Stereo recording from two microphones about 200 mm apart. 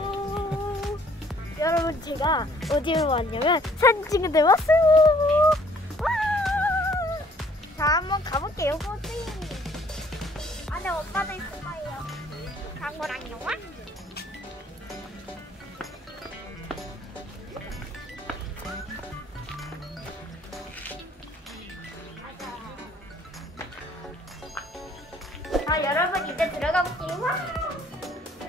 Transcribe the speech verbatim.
여러분, 제가 어디로 왔냐면 사진 찍는 데 왔어요. 와! 자, 한번 가볼게요. 보세요. 안에 오빠도 있을 거예요. 강호랑 영화? 자, 여러분 이제 들어가 볼게요. 와!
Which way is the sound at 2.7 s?
25° left (ahead or behind).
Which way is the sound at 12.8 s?
Centre (ahead or behind).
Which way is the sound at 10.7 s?
5° left (ahead or behind).